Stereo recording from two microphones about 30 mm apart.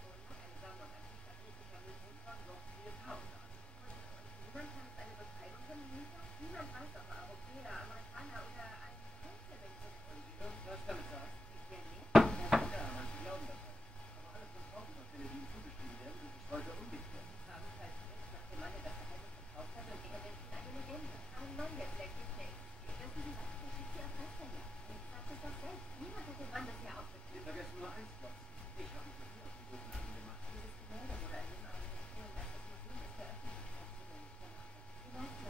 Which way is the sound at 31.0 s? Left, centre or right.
Left.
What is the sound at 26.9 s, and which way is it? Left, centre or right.
Vehicle, centre.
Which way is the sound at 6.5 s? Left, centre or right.
Left.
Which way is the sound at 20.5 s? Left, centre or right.
Centre.